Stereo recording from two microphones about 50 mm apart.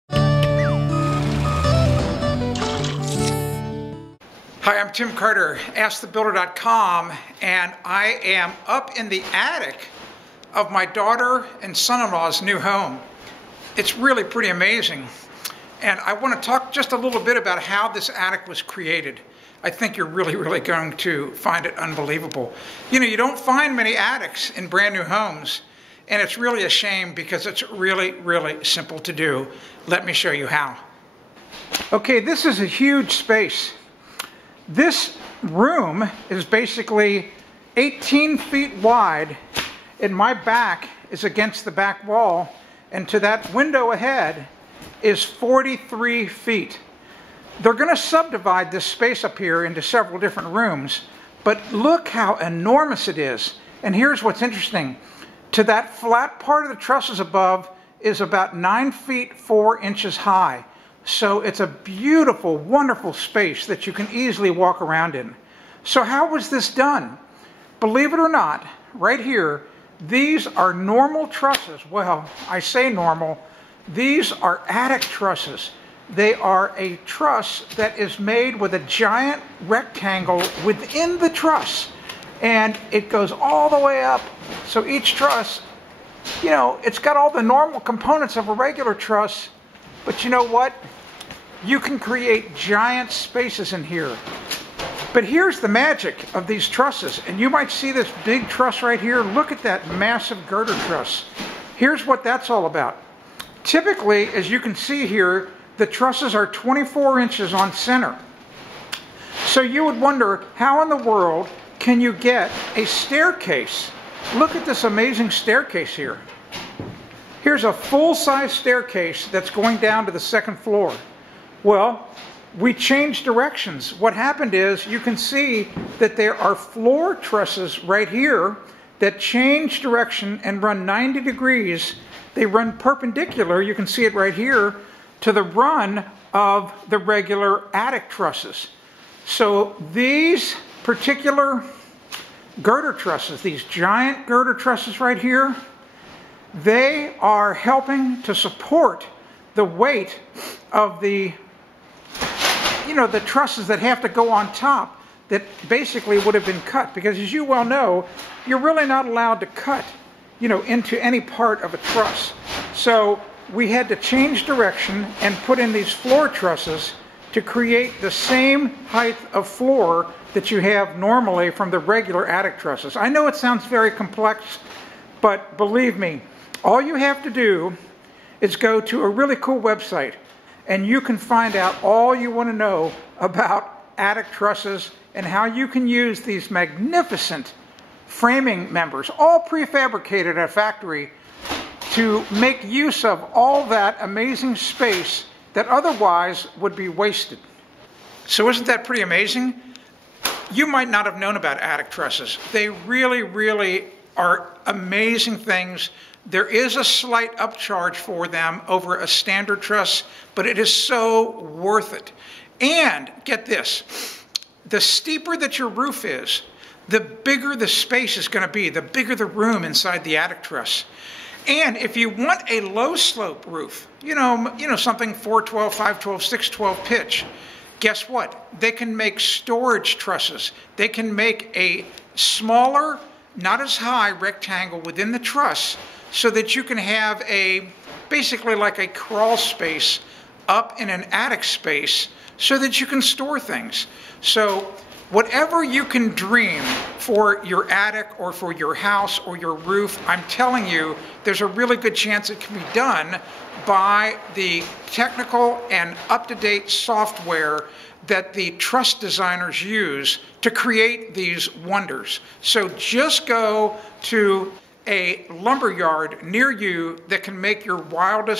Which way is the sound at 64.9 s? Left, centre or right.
Right.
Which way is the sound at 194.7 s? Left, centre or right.
Right.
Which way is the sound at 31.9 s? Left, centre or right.
Right.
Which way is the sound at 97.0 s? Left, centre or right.
Right.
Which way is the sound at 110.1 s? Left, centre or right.
Centre.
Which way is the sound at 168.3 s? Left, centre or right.
Right.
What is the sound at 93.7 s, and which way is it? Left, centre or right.
Speech, centre.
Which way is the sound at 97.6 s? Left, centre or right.
Centre.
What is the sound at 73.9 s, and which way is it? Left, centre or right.
A woman's voice, centre.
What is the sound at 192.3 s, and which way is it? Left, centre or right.
Speech, centre.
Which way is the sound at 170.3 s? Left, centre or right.
Centre.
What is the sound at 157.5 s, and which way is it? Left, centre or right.
Speech, right.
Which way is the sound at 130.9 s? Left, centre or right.
Right.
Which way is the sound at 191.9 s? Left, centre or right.
Right.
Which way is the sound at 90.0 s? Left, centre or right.
Centre.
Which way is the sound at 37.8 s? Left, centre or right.
Centre.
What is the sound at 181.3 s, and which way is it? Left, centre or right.
Speech, right.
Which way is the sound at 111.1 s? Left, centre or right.
Centre.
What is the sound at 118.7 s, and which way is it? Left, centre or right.
Speech, right.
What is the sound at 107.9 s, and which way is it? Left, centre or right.
A man's voice, centre.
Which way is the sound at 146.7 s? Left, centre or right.
Centre.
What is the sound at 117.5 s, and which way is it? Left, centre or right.
Speech, centre.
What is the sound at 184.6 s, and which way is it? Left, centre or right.
A man's voice, centre.